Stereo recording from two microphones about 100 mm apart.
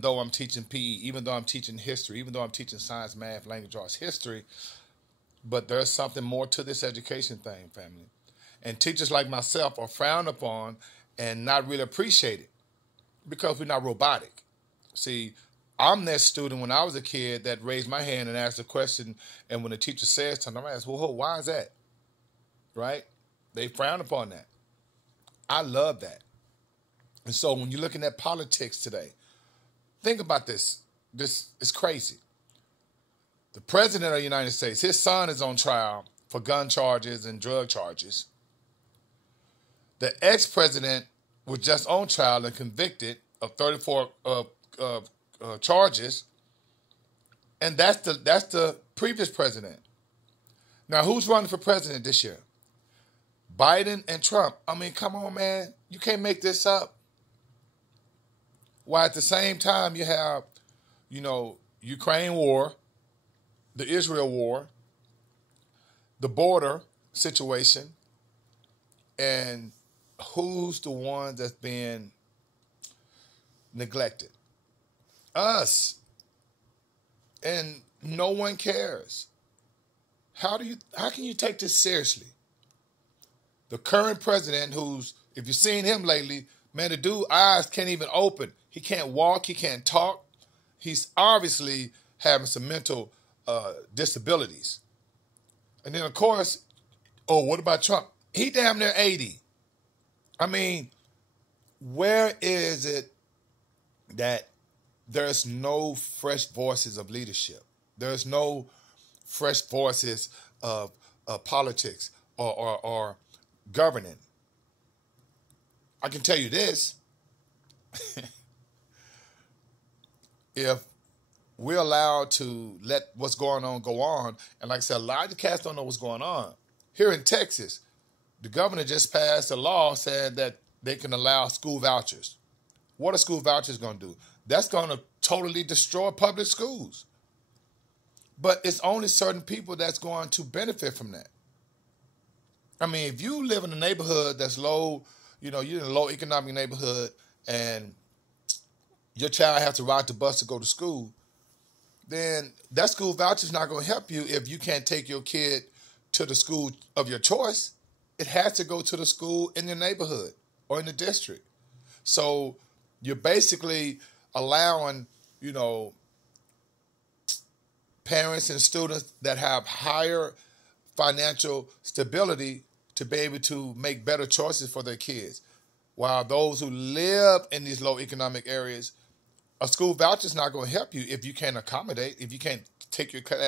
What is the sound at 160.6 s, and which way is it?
Speech, 10° left (ahead or behind).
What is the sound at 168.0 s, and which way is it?
Speech, 10° left (ahead or behind).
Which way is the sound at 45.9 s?
15° left (ahead or behind).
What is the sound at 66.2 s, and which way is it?
Speech, 10° left (ahead or behind).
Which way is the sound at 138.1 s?
15° left (ahead or behind).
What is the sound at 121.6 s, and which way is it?
Speech, 10° left (ahead or behind).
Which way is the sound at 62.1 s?
15° left (ahead or behind).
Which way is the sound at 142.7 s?
5° left (ahead or behind).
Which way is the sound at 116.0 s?
15° left (ahead or behind).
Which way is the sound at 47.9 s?
15° left (ahead or behind).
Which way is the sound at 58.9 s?
15° left (ahead or behind).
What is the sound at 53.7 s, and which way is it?
Speech, 15° left (ahead or behind).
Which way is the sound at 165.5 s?
5° left (ahead or behind).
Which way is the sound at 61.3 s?
5° right (ahead or behind).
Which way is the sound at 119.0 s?
15° left (ahead or behind).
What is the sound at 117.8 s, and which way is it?
Cough, 20° left (ahead or behind).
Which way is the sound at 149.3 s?
15° left (ahead or behind).